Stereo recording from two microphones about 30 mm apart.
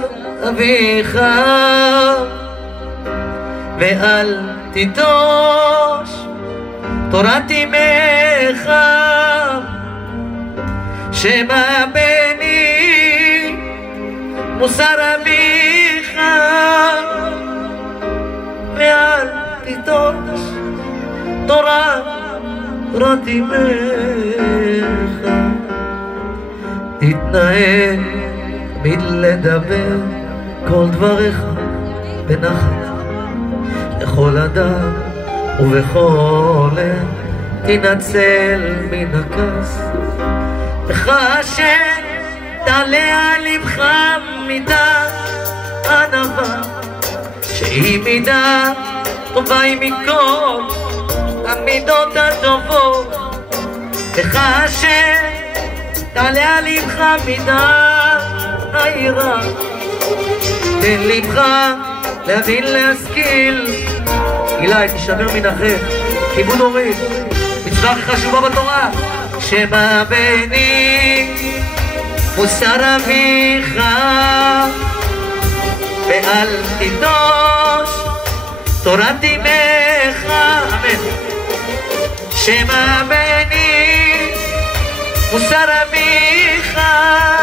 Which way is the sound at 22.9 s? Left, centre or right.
Left.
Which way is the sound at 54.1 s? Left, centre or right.
Left.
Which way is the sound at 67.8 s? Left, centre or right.
Left.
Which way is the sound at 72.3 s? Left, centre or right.
Left.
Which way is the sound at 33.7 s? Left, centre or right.
Left.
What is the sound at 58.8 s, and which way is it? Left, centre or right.
Music, left.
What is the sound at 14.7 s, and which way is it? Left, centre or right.
Music, left.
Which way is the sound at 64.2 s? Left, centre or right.
Left.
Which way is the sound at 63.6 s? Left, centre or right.
Left.